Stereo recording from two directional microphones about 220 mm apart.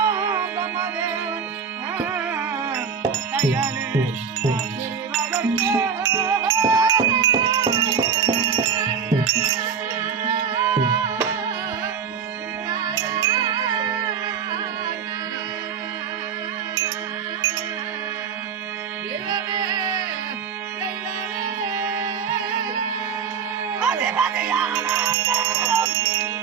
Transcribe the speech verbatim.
Body, body,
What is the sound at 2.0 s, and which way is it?
Music, 10° right (ahead or behind).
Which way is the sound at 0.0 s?
15° right (ahead or behind).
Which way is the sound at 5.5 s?
15° right (ahead or behind).